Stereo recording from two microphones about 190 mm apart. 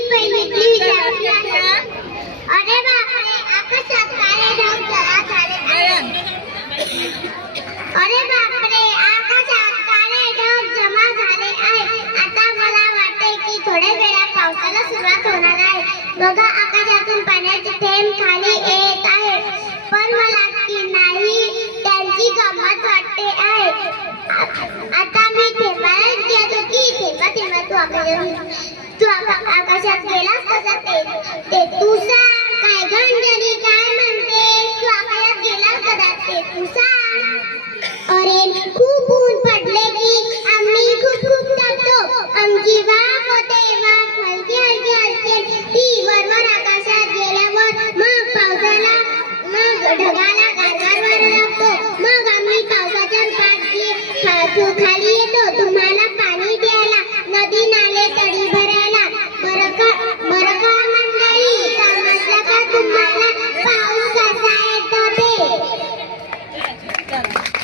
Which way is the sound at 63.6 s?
60° left (ahead or behind).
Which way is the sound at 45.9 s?
55° left (ahead or behind).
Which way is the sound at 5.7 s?
55° right (ahead or behind).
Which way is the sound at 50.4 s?
55° left (ahead or behind).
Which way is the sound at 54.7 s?
60° left (ahead or behind).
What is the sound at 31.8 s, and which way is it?
Child singing, 65° left (ahead or behind).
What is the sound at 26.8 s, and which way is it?
Children playing, 60° left (ahead or behind).